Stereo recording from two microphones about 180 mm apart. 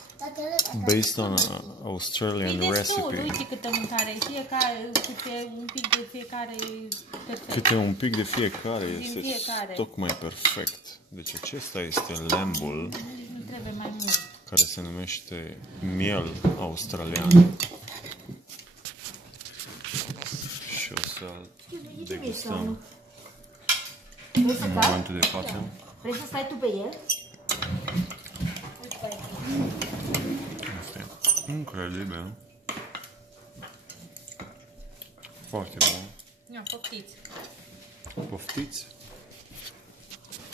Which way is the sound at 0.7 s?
20° left (ahead or behind).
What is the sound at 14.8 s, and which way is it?
Speech, 10° left (ahead or behind).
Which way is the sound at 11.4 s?
10° left (ahead or behind).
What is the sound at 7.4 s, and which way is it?
Speech, 30° left (ahead or behind).